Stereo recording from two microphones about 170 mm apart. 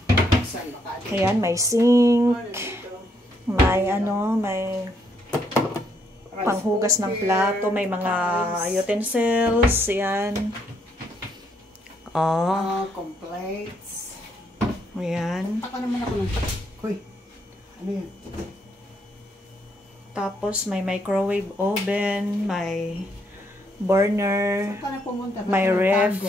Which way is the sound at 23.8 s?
15° right (ahead or behind).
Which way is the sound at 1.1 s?
15° right (ahead or behind).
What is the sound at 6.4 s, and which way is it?
A woman's voice, 20° right (ahead or behind).